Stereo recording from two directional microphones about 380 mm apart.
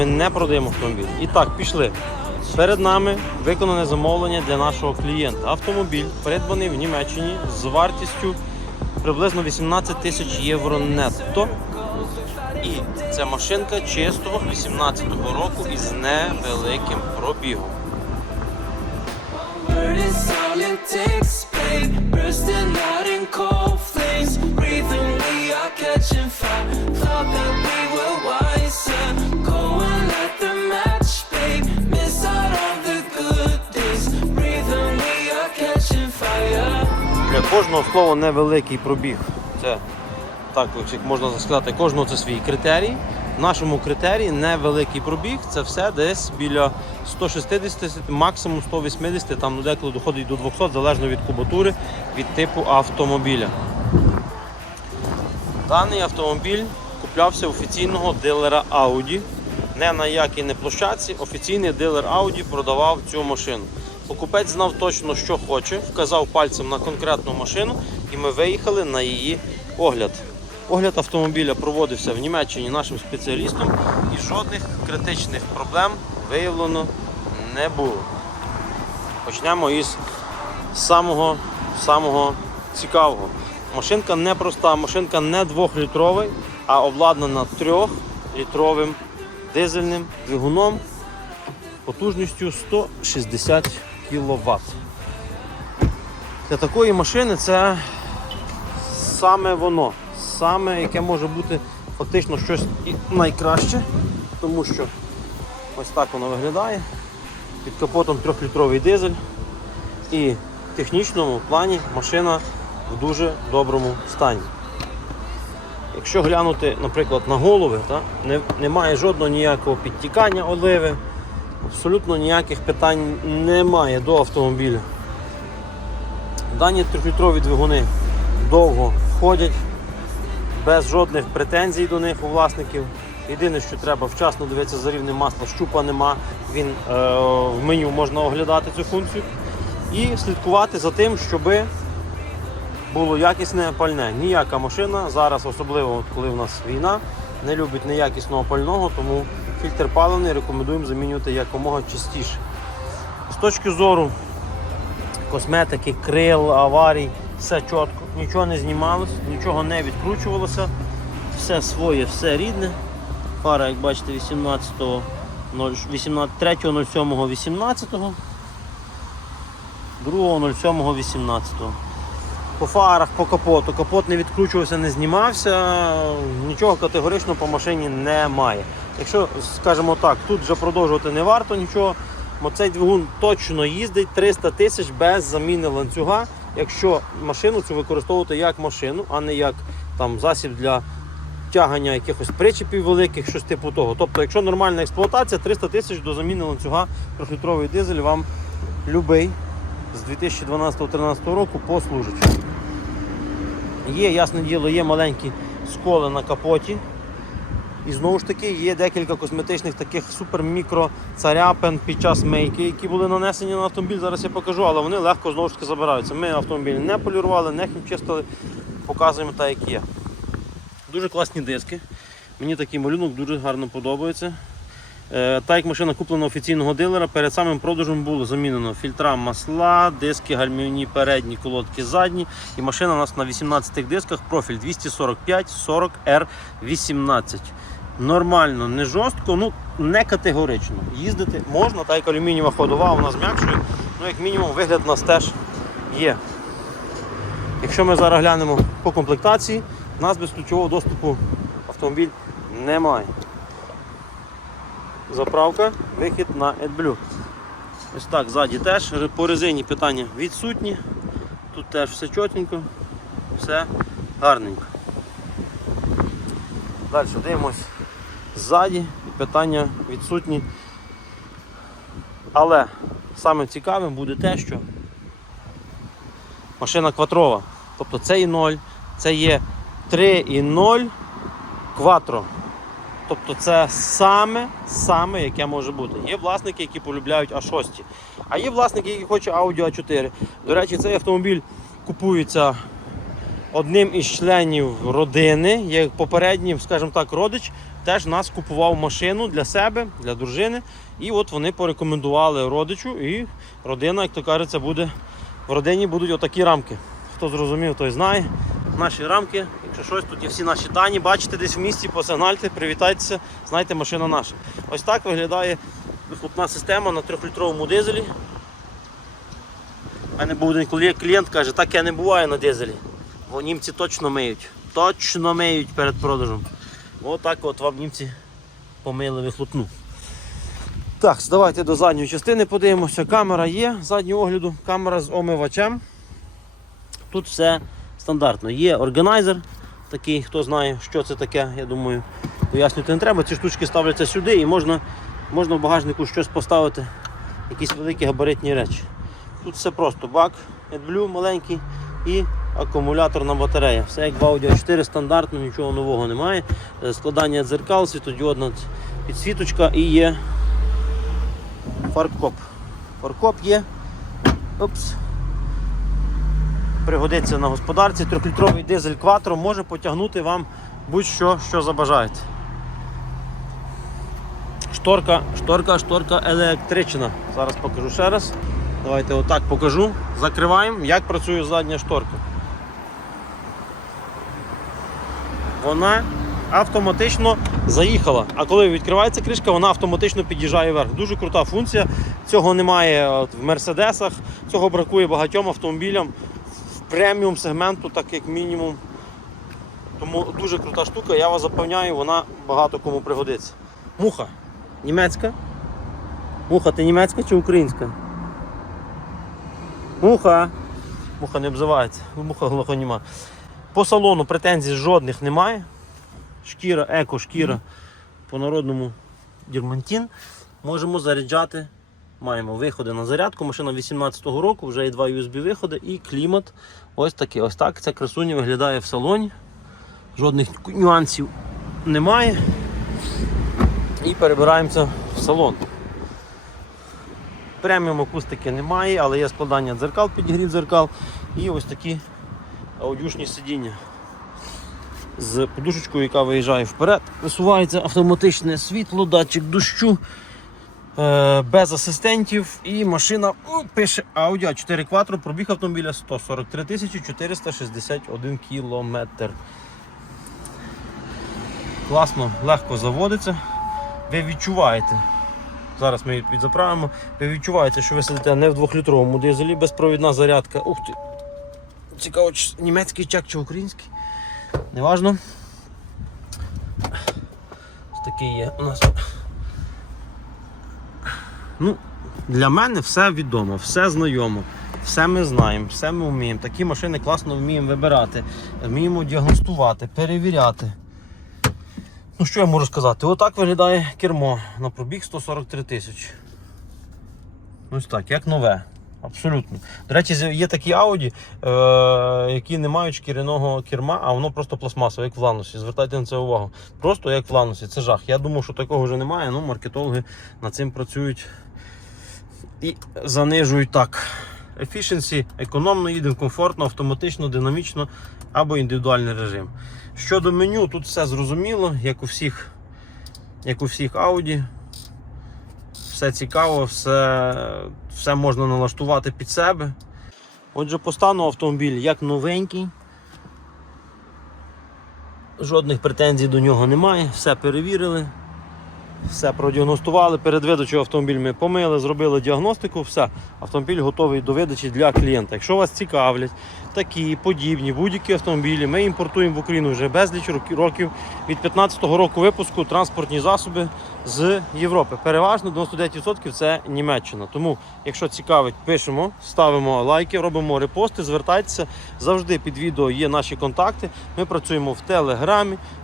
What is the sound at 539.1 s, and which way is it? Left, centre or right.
Speech, centre.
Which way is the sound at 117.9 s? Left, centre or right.
Centre.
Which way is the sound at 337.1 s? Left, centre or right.
Centre.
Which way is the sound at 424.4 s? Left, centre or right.
Centre.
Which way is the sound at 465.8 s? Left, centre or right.
Centre.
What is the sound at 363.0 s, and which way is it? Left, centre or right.
Speech, centre.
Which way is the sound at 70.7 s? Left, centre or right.
Centre.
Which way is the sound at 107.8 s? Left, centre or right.
Centre.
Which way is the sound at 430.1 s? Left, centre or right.
Centre.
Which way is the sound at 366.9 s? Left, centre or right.
Centre.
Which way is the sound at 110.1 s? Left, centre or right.
Centre.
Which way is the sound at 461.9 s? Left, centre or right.
Centre.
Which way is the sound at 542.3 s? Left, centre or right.
Centre.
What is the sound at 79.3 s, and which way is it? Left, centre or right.
Speech, centre.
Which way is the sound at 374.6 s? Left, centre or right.
Centre.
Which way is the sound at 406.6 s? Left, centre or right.
Centre.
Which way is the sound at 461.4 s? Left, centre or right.
Left.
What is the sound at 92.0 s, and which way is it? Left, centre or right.
Speech, centre.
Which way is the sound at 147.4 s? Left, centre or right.
Centre.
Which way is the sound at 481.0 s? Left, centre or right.
Centre.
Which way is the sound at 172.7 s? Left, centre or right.
Centre.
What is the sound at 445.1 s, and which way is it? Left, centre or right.
Speech, centre.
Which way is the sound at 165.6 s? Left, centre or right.
Centre.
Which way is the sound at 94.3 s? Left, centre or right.
Centre.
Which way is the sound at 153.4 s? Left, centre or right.
Centre.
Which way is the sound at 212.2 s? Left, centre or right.
Centre.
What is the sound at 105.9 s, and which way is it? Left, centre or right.
Speech, centre.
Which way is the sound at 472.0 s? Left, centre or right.
Centre.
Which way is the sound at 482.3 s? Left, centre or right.
Centre.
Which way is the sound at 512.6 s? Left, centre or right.
Centre.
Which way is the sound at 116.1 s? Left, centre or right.
Centre.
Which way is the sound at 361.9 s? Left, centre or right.
Centre.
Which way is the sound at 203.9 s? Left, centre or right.
Centre.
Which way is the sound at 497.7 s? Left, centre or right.
Centre.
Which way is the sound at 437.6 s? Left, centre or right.
Centre.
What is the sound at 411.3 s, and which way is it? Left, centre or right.
Speech, centre.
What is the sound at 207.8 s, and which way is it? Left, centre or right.
Speech, centre.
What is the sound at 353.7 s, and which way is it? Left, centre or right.
Speech, centre.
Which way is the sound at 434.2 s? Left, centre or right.
Centre.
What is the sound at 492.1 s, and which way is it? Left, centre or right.
Speech, centre.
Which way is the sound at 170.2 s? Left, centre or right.
Centre.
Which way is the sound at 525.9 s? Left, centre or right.
Centre.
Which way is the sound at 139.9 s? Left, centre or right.
Centre.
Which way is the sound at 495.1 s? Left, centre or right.
Centre.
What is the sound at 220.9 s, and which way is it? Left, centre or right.
Speech, centre.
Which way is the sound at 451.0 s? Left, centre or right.
Centre.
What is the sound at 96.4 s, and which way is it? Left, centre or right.
Speech, centre.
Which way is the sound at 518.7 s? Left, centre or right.
Centre.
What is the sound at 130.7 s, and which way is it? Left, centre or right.
Speech, centre.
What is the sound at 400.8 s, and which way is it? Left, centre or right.
Speech, centre.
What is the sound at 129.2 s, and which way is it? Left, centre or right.
Speech, centre.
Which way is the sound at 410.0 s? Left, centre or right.
Centre.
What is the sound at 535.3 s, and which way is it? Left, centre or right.
Speech, centre.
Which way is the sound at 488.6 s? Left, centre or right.
Centre.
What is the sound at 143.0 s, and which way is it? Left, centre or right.
Speech, centre.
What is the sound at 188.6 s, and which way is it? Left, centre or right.
Speech, centre.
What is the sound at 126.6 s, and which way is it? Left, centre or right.
Speech, centre.